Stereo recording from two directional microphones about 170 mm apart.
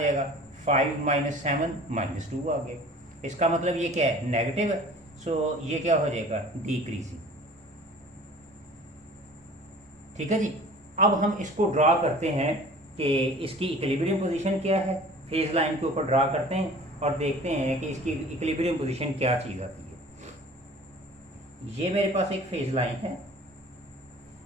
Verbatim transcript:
जाएगा, five minus seven minus two आ गया। इसका मतलब ये क्या है, नेगेटिव है, सो ये क्या हो जाएगा, डिक्रीजिंग। ठीक है जी। अब हम इसको ड्रा करते हैं कि इसकी इक्विलिब्रियम पोजीशन क्या है, फेज लाइन के ऊपर ड्रा करते हैं और देखते हैं कि इसकी इक्विलिब्रियम पोजीशन क्या चीज़ आती है। ये मेरे पास एक फेज लाइन है,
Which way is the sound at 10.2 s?
45° right (ahead or behind).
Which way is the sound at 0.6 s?
45° right (ahead or behind).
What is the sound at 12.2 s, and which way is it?
A man's voice, 40° right (ahead or behind).